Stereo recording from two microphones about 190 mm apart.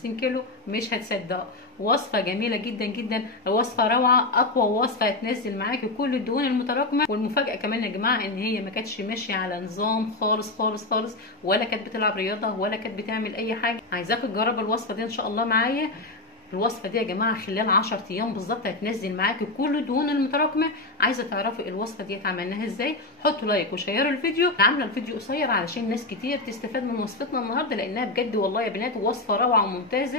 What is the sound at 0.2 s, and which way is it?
A woman's voice, 55° left (ahead or behind).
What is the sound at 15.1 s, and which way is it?
Speech, 50° left (ahead or behind).